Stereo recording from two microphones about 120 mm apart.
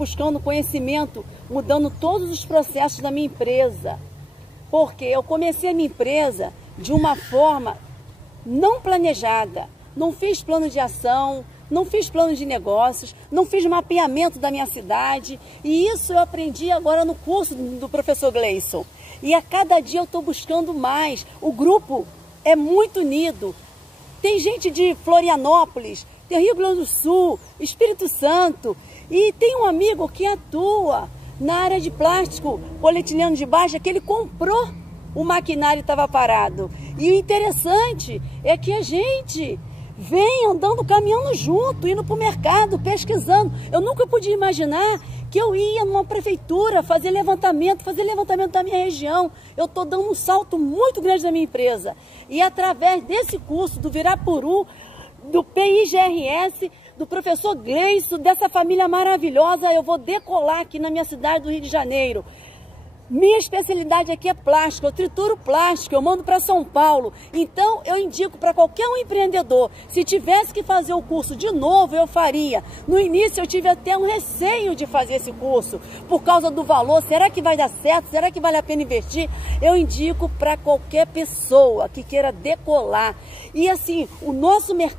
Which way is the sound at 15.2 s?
Centre (ahead or behind).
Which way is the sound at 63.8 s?
45° left (ahead or behind).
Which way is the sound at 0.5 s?
50° left (ahead or behind).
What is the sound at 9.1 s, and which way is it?
Speech, 5° right (ahead or behind).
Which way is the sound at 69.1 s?
50° left (ahead or behind).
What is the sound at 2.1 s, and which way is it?
Speech, 50° left (ahead or behind).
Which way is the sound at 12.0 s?
50° left (ahead or behind).